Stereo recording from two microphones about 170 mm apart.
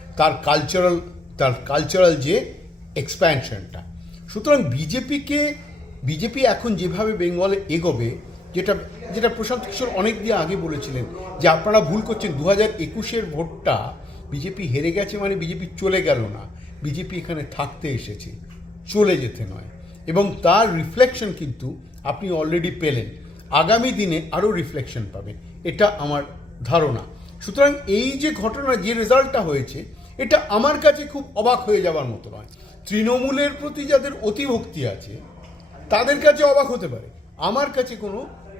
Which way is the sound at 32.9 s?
30° left (ahead or behind).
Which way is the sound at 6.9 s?
30° left (ahead or behind).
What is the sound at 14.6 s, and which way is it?
A man's voice, 30° left (ahead or behind).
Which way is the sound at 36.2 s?
30° left (ahead or behind).